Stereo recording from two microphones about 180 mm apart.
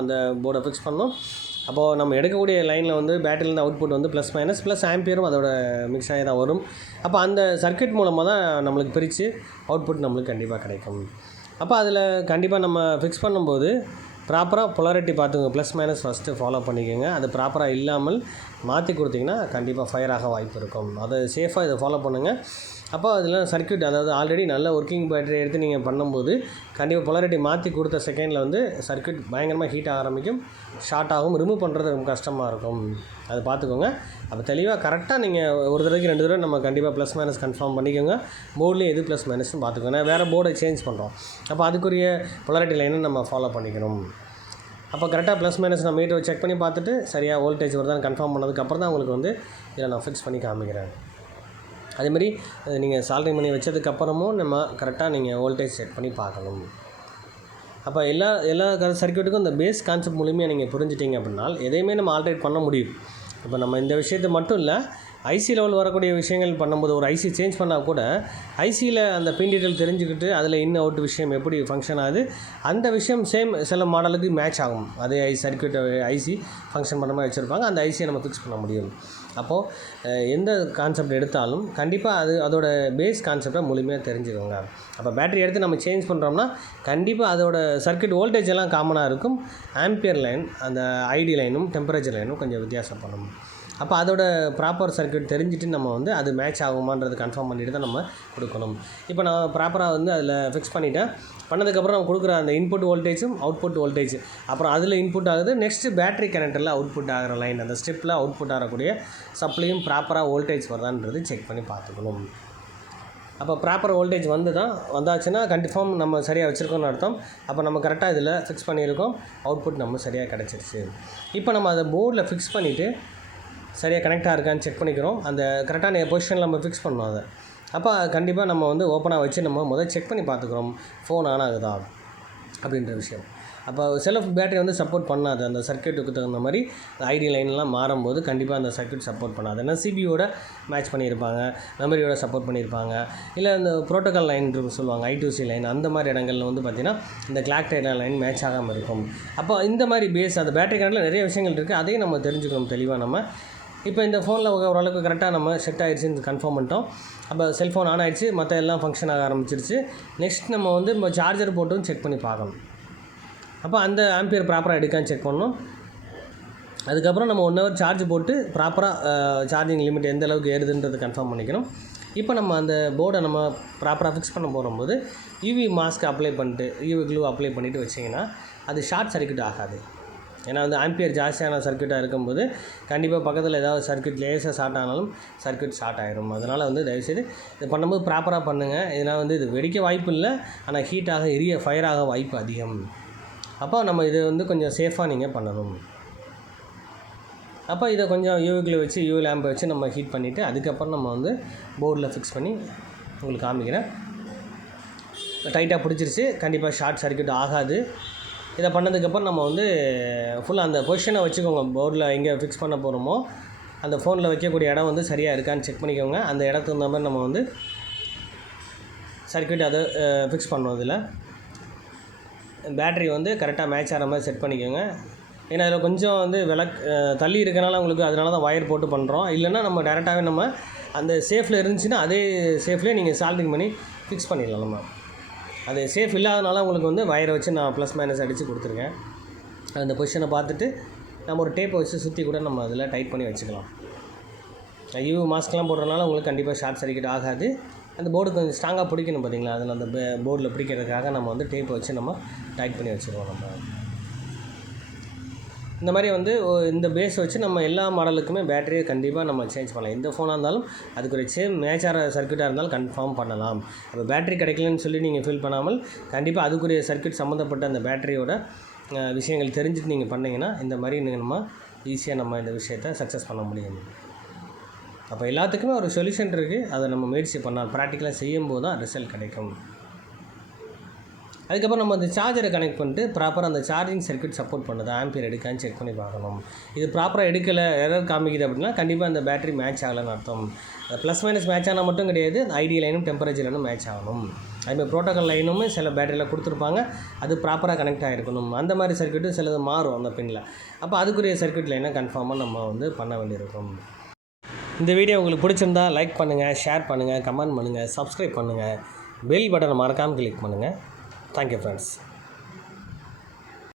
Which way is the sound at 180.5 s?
25° right (ahead or behind).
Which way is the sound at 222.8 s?
20° right (ahead or behind).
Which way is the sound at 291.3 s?
25° right (ahead or behind).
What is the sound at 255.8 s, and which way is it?
Speech, 25° right (ahead or behind).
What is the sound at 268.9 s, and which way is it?
Speech, 25° right (ahead or behind).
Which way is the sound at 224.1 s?
20° right (ahead or behind).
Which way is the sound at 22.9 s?
25° right (ahead or behind).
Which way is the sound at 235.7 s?
25° right (ahead or behind).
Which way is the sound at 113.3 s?
25° right (ahead or behind).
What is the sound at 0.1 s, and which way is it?
Speech, 30° right (ahead or behind).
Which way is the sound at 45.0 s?
25° right (ahead or behind).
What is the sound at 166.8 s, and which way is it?
A man's voice, 25° right (ahead or behind).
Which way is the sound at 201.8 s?
20° right (ahead or behind).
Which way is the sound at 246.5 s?
25° right (ahead or behind).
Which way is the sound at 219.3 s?
25° right (ahead or behind).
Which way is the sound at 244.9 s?
25° right (ahead or behind).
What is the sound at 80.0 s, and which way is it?
Speech, 25° right (ahead or behind).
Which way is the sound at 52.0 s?
25° right (ahead or behind).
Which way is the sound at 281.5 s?
25° right (ahead or behind).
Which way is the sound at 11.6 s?
25° right (ahead or behind).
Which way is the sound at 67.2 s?
30° right (ahead or behind).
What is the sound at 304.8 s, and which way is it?
Speech, 40° right (ahead or behind).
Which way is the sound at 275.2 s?
25° right (ahead or behind).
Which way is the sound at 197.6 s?
25° right (ahead or behind).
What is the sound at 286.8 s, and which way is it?
Speech, 25° right (ahead or behind).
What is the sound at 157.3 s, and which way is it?
A man's voice, 25° right (ahead or behind).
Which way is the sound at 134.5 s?
25° right (ahead or behind).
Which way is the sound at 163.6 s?
30° right (ahead or behind).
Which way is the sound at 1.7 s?
30° right (ahead or behind).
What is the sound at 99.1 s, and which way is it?
Speech, 30° right (ahead or behind).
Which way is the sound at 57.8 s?
25° right (ahead or behind).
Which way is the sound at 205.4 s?
25° right (ahead or behind).